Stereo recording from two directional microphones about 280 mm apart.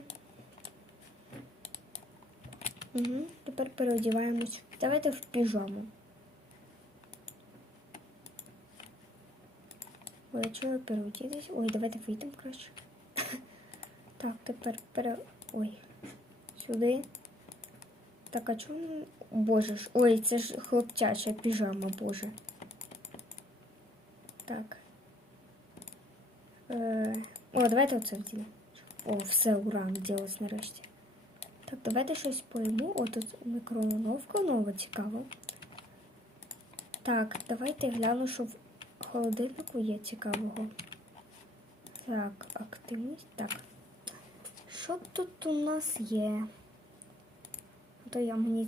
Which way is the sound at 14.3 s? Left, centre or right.
Centre.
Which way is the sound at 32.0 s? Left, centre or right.
Right.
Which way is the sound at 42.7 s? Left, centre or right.
Centre.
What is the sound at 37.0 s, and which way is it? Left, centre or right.
Speech, centre.